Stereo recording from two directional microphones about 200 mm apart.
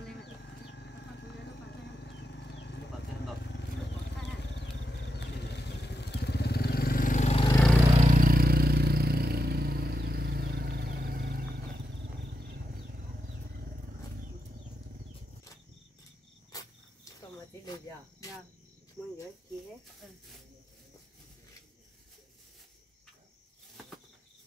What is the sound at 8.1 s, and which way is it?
Vehicle, 45° right (ahead or behind).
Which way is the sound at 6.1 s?
55° left (ahead or behind).